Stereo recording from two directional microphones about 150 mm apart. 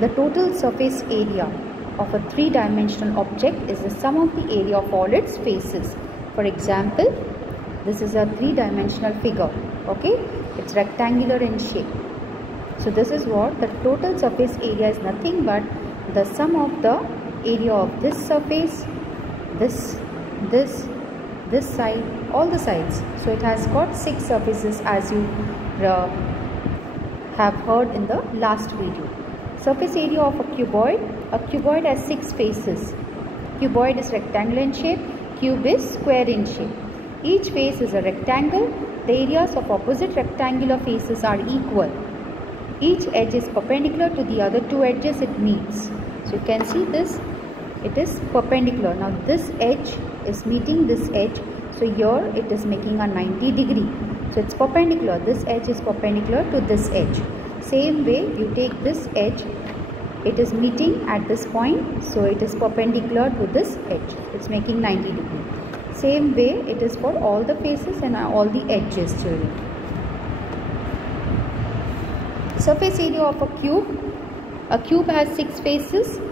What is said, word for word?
The total surface area of a three-dimensional object is the sum of the area of all its faces. For example, this is a three-dimensional figure. Okay, it's rectangular in shape. So this is what the total surface area is, nothing but the sum of the area of this surface, this, this, this side, all the sides. So it has got six surfaces, as you uh, have heard in the last video. Surface area of a cuboid. A cuboid has six faces. Cuboid is rectangular in shape. Cube is square in shape. Each face is a rectangle. The areas of opposite rectangular faces are equal. Each edge is perpendicular to the other two edges it meets. So you can see this, it is perpendicular. Now this edge is meeting this edge. So here it is making a ninety degree. So it's perpendicular. This edge is perpendicular to this edge. Same way, you take this edge, it is meeting at this point, so it is perpendicular to this edge. It's making ninety degree. Same way it is for all the faces and all the edges, children. Surface area of a cube. A cube has six faces.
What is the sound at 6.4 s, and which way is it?
A woman's voice, centre (ahead or behind).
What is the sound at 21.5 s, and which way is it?
A woman's voice, 15° right (ahead or behind).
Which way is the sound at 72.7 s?
25° right (ahead or behind).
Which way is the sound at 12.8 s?
15° right (ahead or behind).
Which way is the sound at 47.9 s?
15° right (ahead or behind).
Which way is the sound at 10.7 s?
15° right (ahead or behind).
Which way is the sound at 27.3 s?
15° right (ahead or behind).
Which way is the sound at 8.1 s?
15° right (ahead or behind).